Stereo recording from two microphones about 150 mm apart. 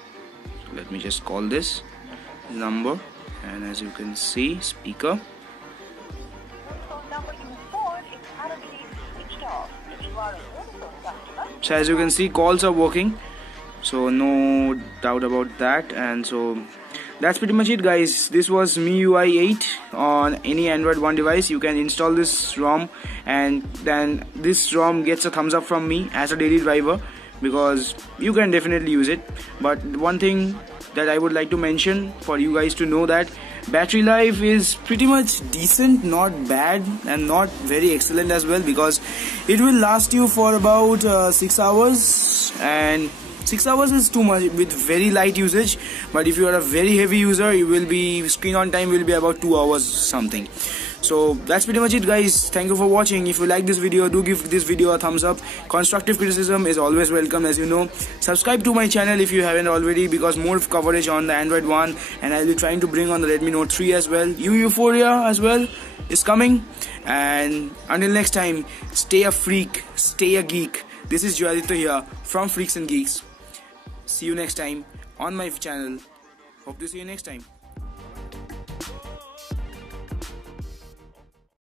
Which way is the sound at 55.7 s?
5° right (ahead or behind).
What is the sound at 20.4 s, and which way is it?
Speech, 10° left (ahead or behind).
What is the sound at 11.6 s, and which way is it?
Speech, 5° left (ahead or behind).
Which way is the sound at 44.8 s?
Centre (ahead or behind).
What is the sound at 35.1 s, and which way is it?
Speech, 15° right (ahead or behind).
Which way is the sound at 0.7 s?
5° left (ahead or behind).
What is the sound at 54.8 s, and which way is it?
Speech, 15° right (ahead or behind).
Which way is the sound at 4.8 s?
5° left (ahead or behind).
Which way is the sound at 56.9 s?
15° right (ahead or behind).